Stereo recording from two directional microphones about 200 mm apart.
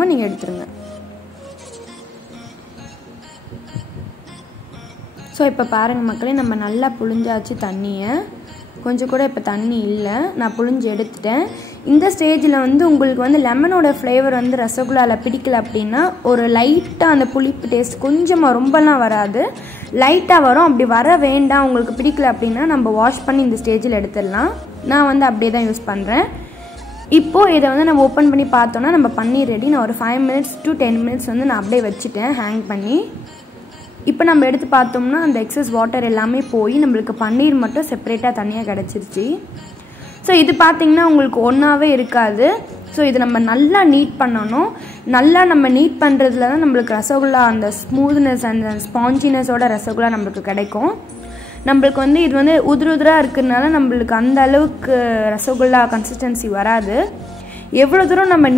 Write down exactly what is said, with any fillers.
நீங்கள் எடுத்துருங்க. ஸோ இப்போ பாருங்கள் மக்களே, நம்ம நல்லா புழிஞ்சாச்சு தண்ணியை. கொஞ்சம் கூட இப்போ தண்ணி இல்லை, நான் புழிஞ்சு எடுத்துட்டேன். இந்த ஸ்டேஜில் வந்து உங்களுக்கு வந்து லெமனோட ஃப்ளேவர் வந்து ரசகுல்லாவில் பிடிக்கல அப்படின்னா ஒரு லைட்டாக அந்த புளிப்பு டேஸ்ட் கொஞ்சமாக, ரொம்பலாம் வராது, லைட்டாக வரும். அப்படி வர வேண்டாம், உங்களுக்கு பிடிக்கல அப்படின்னா நம்ம வாஷ் பண்ணி இந்த ஸ்டேஜில் எடுத்துடலாம். நான் வந்து அப்படியே தான் யூஸ் பண்ணுறேன். இப்போது இதை வந்து நம்ம ஓப்பன் பண்ணி பார்த்தோன்னா நம்ம பன்னீர் ரெடி. நான் ஒரு five minutes to ten minutes வந்து நான் அப்படியே வச்சுட்டேன் ஹேங் பண்ணி. இப்போ நம்ம எடுத்து பார்த்தோம்னா அந்த எக்ஸஸ் வாட்டர் எல்லாமே போய் நம்மளுக்கு பன்னீர் மட்டும் செப்பரேட்டாக தனியாக கிடச்சிருச்சு. ஸோ இது பார்த்திங்கன்னா உங்களுக்கு ஒன்றாவே இருக்காது. ஸோ இது நம்ம நல்லா நீட் பண்ணணும். நல்லா நம்ம நீட் பண்ணுறதுல தான் நம்மளுக்கு ரசகுல்லா அந்த ஸ்மூத்னஸ் அந்த ஸ்பாஞ்சினஸோட ரசகுல்லா நம்மளுக்கு கிடைக்கும். நம்மளுக்கு வந்து இது வந்து உதிர உதிராக இருக்கிறதுனால நம்மளுக்கு அந்த அளவுக்கு ரசகுல்லா கன்சிஸ்டன்சி வராது. எவ்வளோ தூரம் நம்ம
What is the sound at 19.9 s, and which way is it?
A woman's voice, 15° left (ahead or behind).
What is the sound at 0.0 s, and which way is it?
Music, 15° left (ahead or behind).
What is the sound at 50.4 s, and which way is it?
A woman's voice, 15° left (ahead or behind).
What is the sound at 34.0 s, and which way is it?
A woman's voice, 15° left (ahead or behind).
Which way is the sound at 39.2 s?
10° left (ahead or behind).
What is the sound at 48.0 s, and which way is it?
A woman's voice, centre (ahead or behind).